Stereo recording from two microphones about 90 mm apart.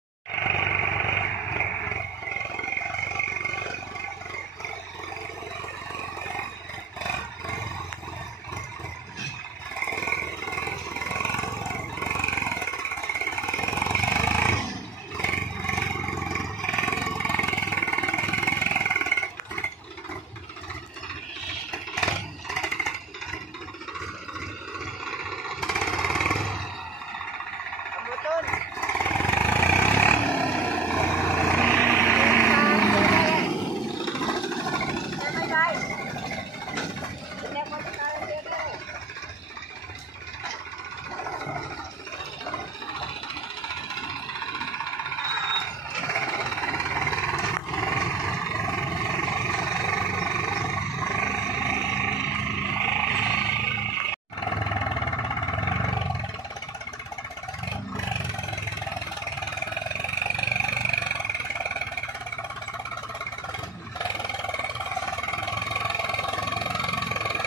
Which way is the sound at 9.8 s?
20° left (ahead or behind).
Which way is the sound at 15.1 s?
20° left (ahead or behind).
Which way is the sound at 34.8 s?
50° left (ahead or behind).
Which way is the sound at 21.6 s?
10° left (ahead or behind).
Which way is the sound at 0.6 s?
35° left (ahead or behind).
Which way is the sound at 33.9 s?
50° left (ahead or behind).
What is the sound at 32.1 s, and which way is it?
Vehicle, 25° left (ahead or behind).